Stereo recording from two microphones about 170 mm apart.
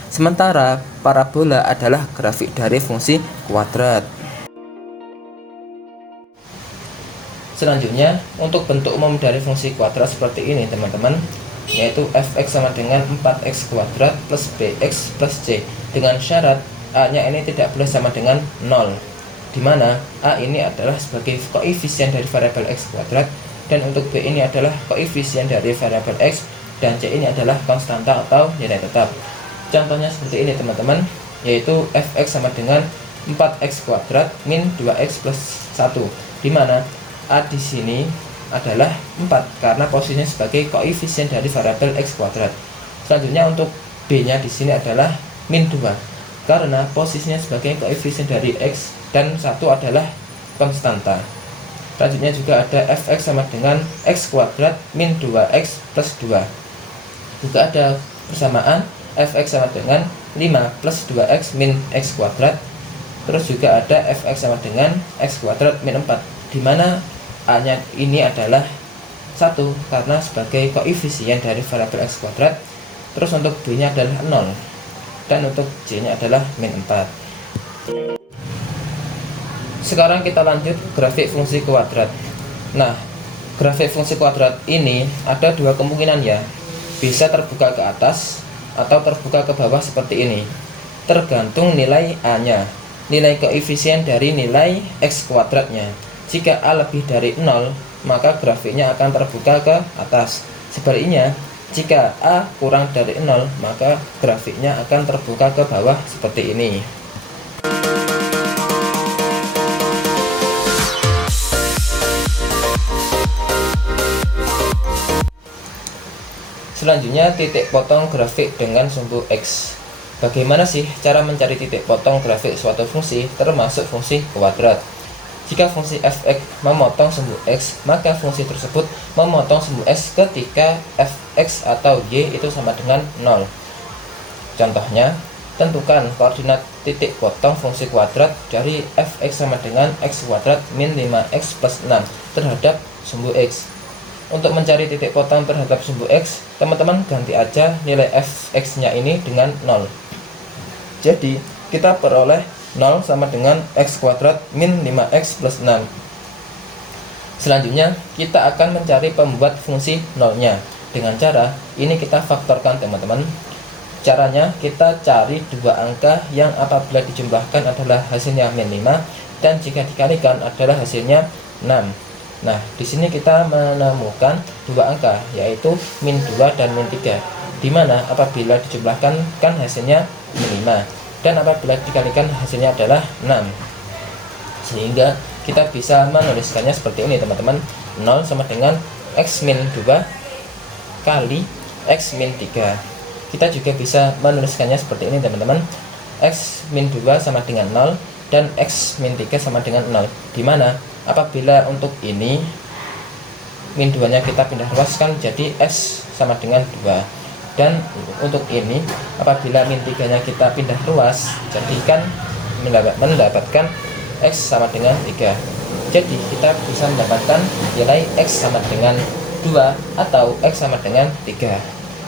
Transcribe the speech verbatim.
sementara parabola adalah grafik dari fungsi kuadrat. Selanjutnya, untuk bentuk umum dari fungsi kuadrat seperti ini teman-teman, yaitu f(x) sama dengan empat x kuadrat plus bx plus c, dengan syarat a nya ini tidak boleh sama dengan nol, dimana a ini adalah sebagai koefisien dari variabel x kuadrat, dan untuk b ini adalah koefisien dari variabel x, dan c ini adalah konstanta atau nilai tetap. Contohnya seperti ini teman-teman, yaitu f(x) sama dengan empat x kuadrat min dua x plus satu, dimana a di sini adalah empat karena posisinya sebagai koefisien dari variabel x kuadrat. Selanjutnya untuk b nya di sini adalah min dua karena posisinya sebagai koefisien dari x, dan satu adalah konstanta. Selanjutnya juga ada f(x) sama dengan x kuadrat min dua x plus dua. Juga ada persamaan f(x) sama dengan lima plus dua x min x kuadrat. Terus juga ada f(x) sama dengan x kuadrat min empat, dimana a nya ini adalah satu karena sebagai koefisien dari variabel x kuadrat. Terus untuk b nya adalah nol, dan untuk c nya adalah min empat. Sekarang kita lanjut grafik fungsi kuadrat. Nah, grafik fungsi kuadrat ini ada dua kemungkinan ya, bisa terbuka ke atas atau terbuka ke bawah seperti ini, tergantung nilai a nya, nilai koefisien dari nilai x kuadratnya. Jika a lebih dari nol, maka grafiknya akan terbuka ke atas. Sebaliknya, jika a kurang dari nol, maka grafiknya akan terbuka ke bawah seperti ini. Selanjutnya, titik potong grafik dengan sumbu x. Bagaimana sih cara mencari titik potong grafik suatu fungsi, termasuk fungsi kuadrat? Jika fungsi f(x) memotong sumbu x, maka fungsi tersebut memotong sumbu x ketika f(x) atau y itu sama dengan nol. Contohnya, tentukan koordinat titik potong fungsi kuadrat dari f(x) sama dengan x kuadrat min lima x plus enam terhadap sumbu x. Untuk mencari titik potong terhadap sumbu x, teman-teman ganti aja nilai f(x) nya ini dengan nol. Jadi, kita peroleh nol sama dengan x kuadrat min lima x plus enam. Selanjutnya, kita akan mencari pembuat fungsi nolnya. Dengan cara ini kita faktorkan teman-teman. Caranya kita cari dua angka yang apabila dijumlahkan adalah hasilnya min lima, dan jika dikalikan adalah hasilnya enam. Nah, di sini kita menemukan dua angka, yaitu min dua dan min tiga, dimana apabila dijumlahkan kan hasilnya min lima, dan apabila dikalikan hasilnya adalah enam. Sehingga kita bisa menuliskannya seperti ini teman-teman, nol sama dengan x min dua kali x min tiga. Kita juga bisa menuliskannya seperti ini teman-teman, x min dua sama dengan nol dan x min tiga sama dengan nol, dimana apabila untuk ini min dua nya kita pindah luaskan jadi s sama dengan dua, dan untuk ini apabila min tiga nya kita pindah luas jadikan mendapatkan x sama dengan tiga. Jadi kita bisa mendapatkan nilai x sama dengan dua atau x sama dengan tiga.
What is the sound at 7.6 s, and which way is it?
Speech, 50° left (ahead or behind).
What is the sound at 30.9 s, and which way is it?
Speech, 50° left (ahead or behind).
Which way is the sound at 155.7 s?
45° left (ahead or behind).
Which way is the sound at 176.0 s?
45° left (ahead or behind).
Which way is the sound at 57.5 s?
50° left (ahead or behind).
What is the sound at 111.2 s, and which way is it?
Music, centre (ahead or behind).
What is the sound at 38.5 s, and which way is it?
Speech, 50° left (ahead or behind).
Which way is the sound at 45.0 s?
50° left (ahead or behind).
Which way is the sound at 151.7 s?
45° left (ahead or behind).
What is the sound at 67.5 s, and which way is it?
Speech, 50° left (ahead or behind).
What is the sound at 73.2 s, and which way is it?
Speech, 50° left (ahead or behind).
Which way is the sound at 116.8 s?
40° left (ahead or behind).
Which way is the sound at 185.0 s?
45° left (ahead or behind).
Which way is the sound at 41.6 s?
50° left (ahead or behind).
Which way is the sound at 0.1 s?
15° left (ahead or behind).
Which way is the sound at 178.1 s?
45° left (ahead or behind).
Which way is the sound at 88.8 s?
55° left (ahead or behind).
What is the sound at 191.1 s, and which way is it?
Speech, 45° left (ahead or behind).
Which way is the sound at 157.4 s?
45° left (ahead or behind).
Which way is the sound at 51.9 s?
50° left (ahead or behind).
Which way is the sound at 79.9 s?
55° left (ahead or behind).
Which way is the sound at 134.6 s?
45° left (ahead or behind).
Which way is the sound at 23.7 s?
50° left (ahead or behind).